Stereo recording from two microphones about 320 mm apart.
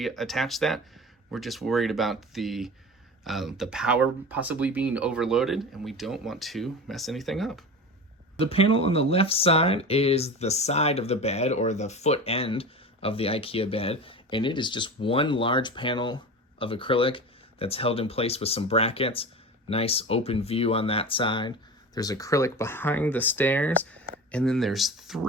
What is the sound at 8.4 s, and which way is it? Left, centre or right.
Speech, centre.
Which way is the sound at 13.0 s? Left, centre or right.
Centre.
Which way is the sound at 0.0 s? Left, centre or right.
Centre.